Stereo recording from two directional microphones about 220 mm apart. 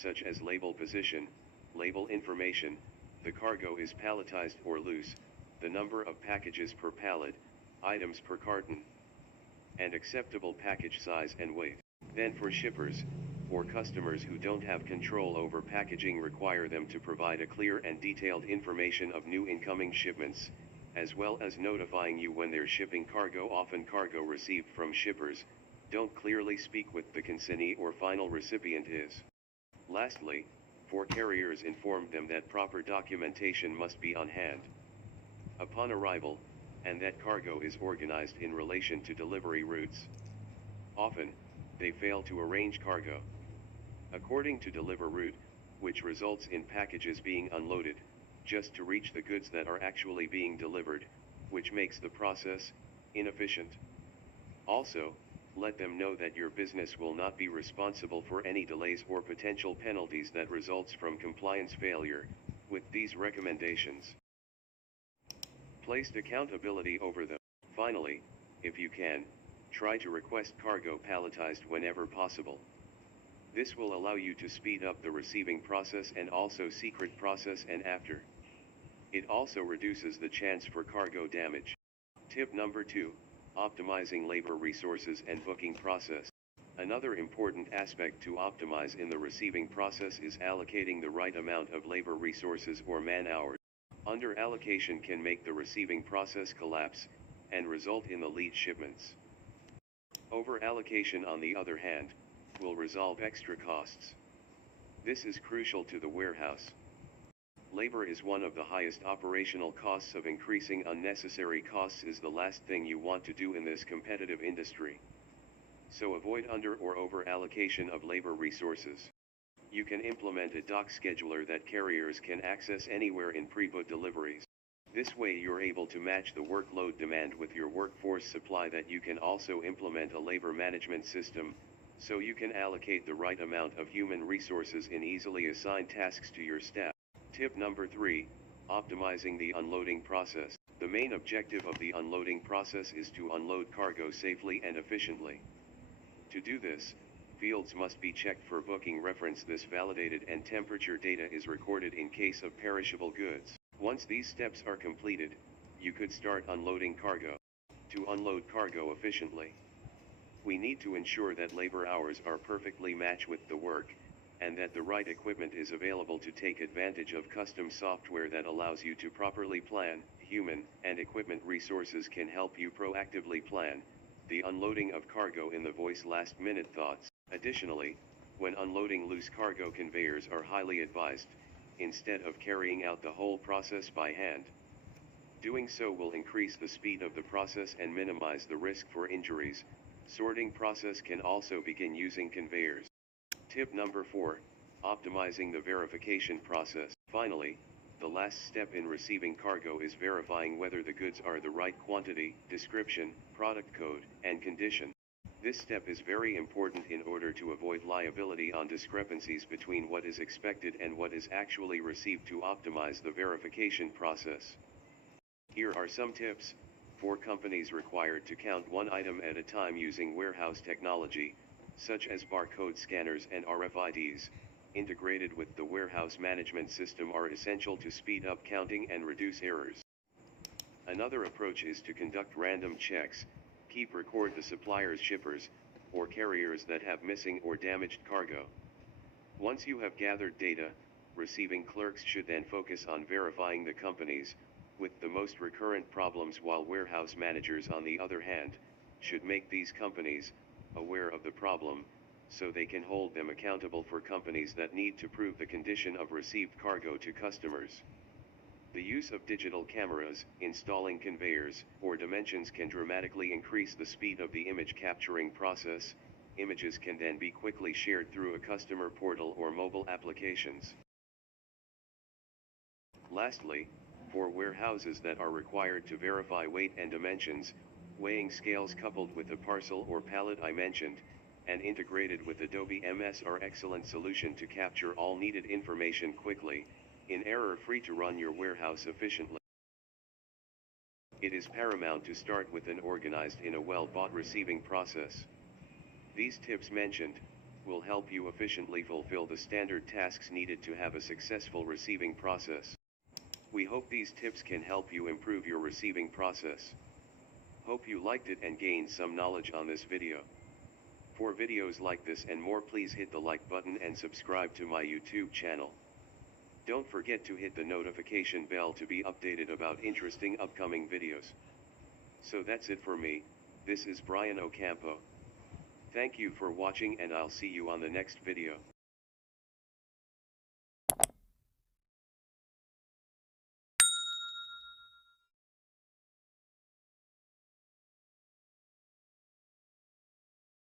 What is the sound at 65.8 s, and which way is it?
Speech, 40° right (ahead or behind).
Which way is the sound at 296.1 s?
40° right (ahead or behind).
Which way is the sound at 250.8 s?
40° right (ahead or behind).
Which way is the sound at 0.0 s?
35° right (ahead or behind).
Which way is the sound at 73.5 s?
40° right (ahead or behind).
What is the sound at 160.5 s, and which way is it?
Speech, 40° right (ahead or behind).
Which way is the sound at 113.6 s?
40° right (ahead or behind).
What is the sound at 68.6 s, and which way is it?
Speech, 40° right (ahead or behind).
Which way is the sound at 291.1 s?
40° right (ahead or behind).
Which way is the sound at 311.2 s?
40° right (ahead or behind).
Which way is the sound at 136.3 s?
40° right (ahead or behind).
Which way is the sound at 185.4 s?
40° right (ahead or behind).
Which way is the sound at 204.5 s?
40° right (ahead or behind).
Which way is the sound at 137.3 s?
40° right (ahead or behind).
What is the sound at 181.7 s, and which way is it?
Speech, 40° right (ahead or behind).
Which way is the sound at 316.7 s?
40° right (ahead or behind).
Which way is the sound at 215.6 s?
40° right (ahead or behind).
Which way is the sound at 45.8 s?
40° right (ahead or behind).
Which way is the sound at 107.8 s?
40° right (ahead or behind).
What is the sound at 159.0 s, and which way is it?
Speech, 40° right (ahead or behind).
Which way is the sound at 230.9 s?
40° right (ahead or behind).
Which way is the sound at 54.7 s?
35° right (ahead or behind).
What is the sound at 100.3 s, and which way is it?
Speech, 40° right (ahead or behind).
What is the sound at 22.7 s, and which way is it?
Speech, 40° right (ahead or behind).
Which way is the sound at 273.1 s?
40° right (ahead or behind).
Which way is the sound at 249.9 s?
40° right (ahead or behind).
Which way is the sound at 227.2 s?
40° right (ahead or behind).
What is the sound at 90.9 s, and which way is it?
Speech, 40° right (ahead or behind).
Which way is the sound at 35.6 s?
40° right (ahead or behind).